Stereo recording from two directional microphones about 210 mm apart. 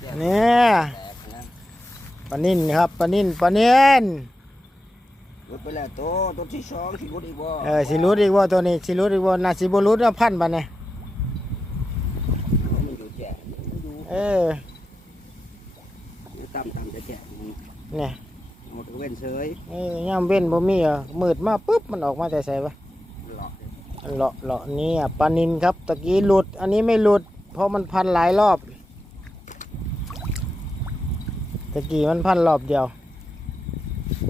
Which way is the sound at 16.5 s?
40° left (ahead or behind).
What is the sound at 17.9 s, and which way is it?
Speech, centre (ahead or behind).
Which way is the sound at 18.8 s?
40° left (ahead or behind).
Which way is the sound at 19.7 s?
5° right (ahead or behind).